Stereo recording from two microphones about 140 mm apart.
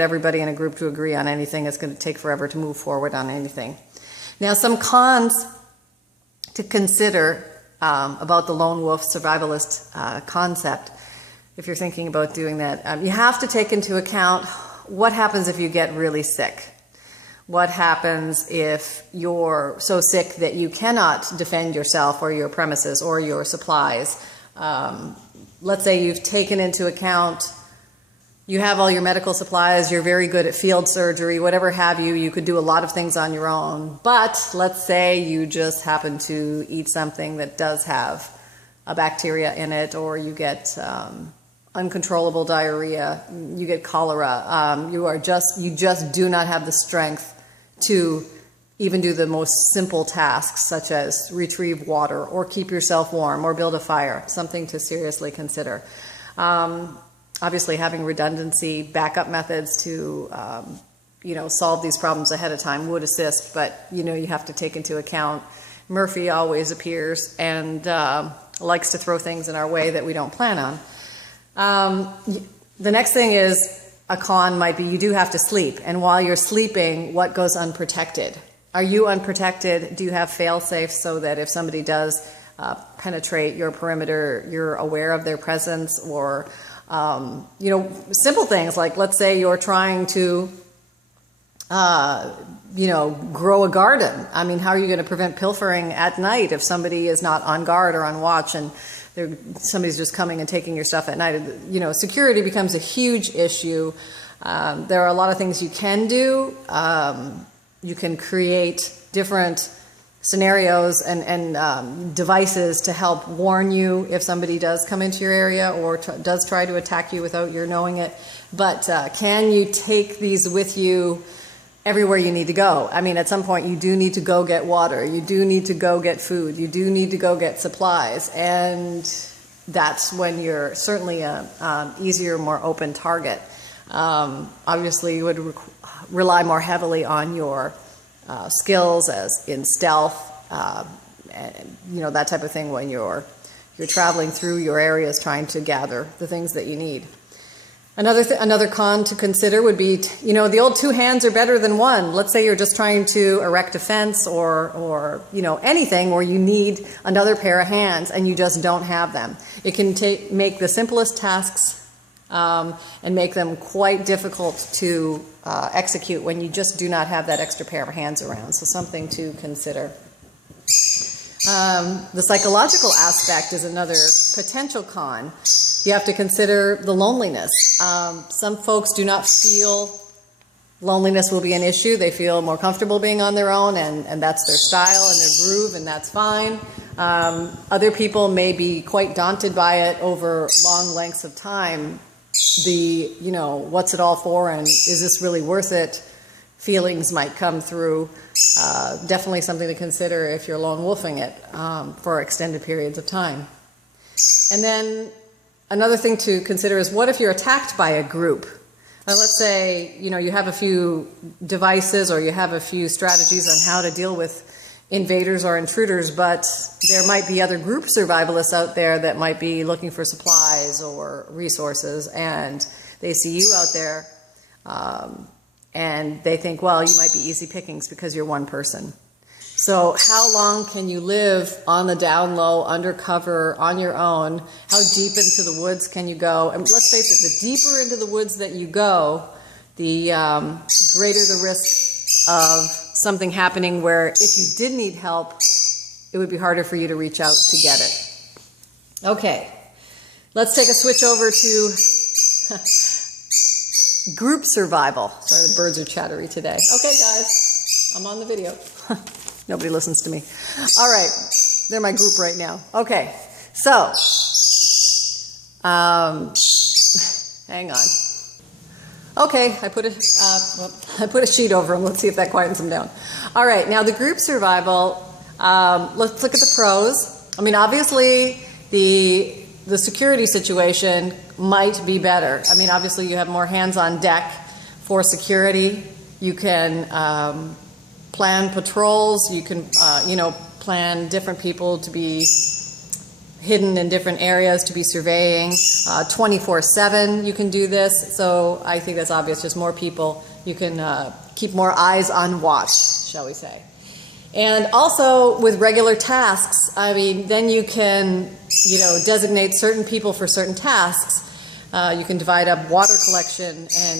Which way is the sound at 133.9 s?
30° right (ahead or behind).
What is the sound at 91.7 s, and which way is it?
A woman's voice, 25° right (ahead or behind).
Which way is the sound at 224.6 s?
20° right (ahead or behind).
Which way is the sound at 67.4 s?
10° right (ahead or behind).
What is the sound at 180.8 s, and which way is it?
A man's voice, 15° right (ahead or behind).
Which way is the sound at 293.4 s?
25° right (ahead or behind).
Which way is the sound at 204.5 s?
25° right (ahead or behind).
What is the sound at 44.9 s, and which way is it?
A woman's voice, 20° right (ahead or behind).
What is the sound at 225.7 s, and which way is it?
Speech, 20° right (ahead or behind).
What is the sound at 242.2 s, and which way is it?
Jingle bell, 10° right (ahead or behind).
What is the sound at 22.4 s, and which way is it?
Speech, 20° right (ahead or behind).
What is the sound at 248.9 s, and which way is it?
Speech, 45° right (ahead or behind).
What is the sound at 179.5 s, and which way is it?
A man's voice, 30° right (ahead or behind).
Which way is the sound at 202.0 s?
15° right (ahead or behind).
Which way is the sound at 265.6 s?
20° right (ahead or behind).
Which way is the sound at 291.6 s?
25° right (ahead or behind).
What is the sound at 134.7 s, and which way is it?
A woman's voice, 25° right (ahead or behind).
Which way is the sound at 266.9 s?
20° right (ahead or behind).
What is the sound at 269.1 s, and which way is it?
A woman's voice, 20° right (ahead or behind).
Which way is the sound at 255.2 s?
30° right (ahead or behind).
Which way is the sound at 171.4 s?
25° right (ahead or behind).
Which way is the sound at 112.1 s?
25° right (ahead or behind).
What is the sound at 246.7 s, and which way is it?
Speech, 20° right (ahead or behind).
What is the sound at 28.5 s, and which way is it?
Speech, 10° right (ahead or behind).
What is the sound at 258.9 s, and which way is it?
Speech, 15° right (ahead or behind).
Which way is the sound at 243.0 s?
5° right (ahead or behind).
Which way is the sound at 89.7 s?
20° right (ahead or behind).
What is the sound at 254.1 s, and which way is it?
Speech, 15° right (ahead or behind).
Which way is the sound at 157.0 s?
20° right (ahead or behind).